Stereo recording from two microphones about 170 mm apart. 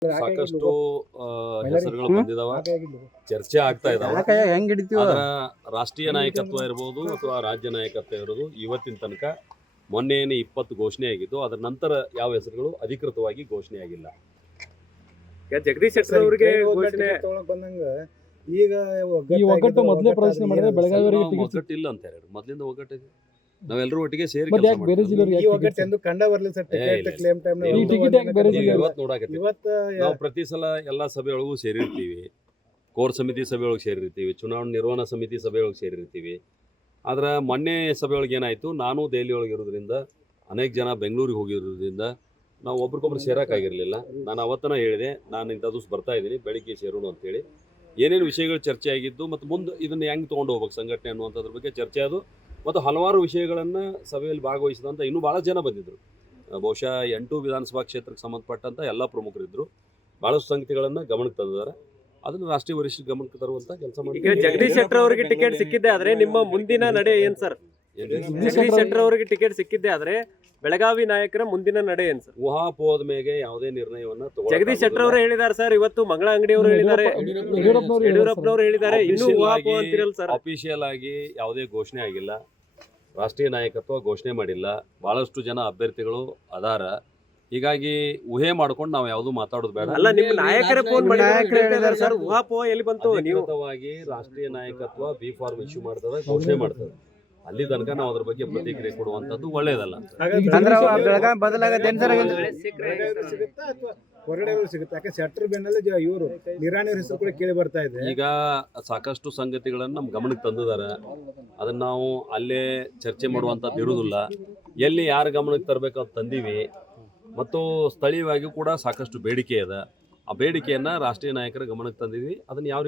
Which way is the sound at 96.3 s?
10° right (ahead or behind).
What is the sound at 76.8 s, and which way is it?
Speech, 35° left (ahead or behind).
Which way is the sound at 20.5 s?
45° left (ahead or behind).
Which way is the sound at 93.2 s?
5° right (ahead or behind).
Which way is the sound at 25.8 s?
55° right (ahead or behind).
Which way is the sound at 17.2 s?
50° right (ahead or behind).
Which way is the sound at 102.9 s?
55° right (ahead or behind).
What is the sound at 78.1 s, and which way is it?
Speech, 5° right (ahead or behind).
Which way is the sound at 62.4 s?
10° right (ahead or behind).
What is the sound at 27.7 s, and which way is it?
Speech, 40° left (ahead or behind).